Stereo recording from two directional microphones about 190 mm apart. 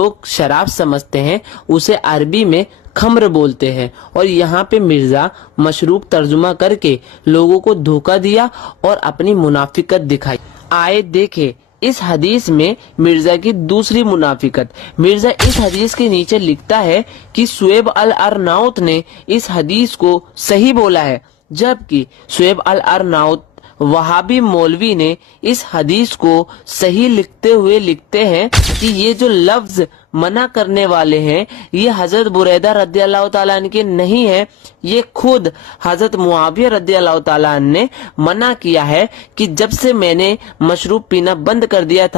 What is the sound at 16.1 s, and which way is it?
Speech, 35° left (ahead or behind).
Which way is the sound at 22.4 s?
45° left (ahead or behind).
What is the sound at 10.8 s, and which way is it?
Speech, 40° left (ahead or behind).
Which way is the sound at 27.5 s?
45° left (ahead or behind).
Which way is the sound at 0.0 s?
40° left (ahead or behind).